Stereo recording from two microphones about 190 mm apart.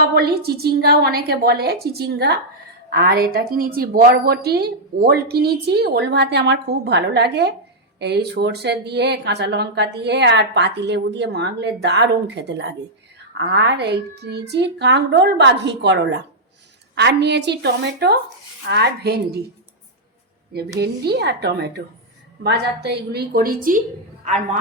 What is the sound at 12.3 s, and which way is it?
A woman's voice, 65° right (ahead or behind).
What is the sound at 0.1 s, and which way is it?
A woman's voice, 55° right (ahead or behind).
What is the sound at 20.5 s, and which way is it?
A woman's voice, 55° right (ahead or behind).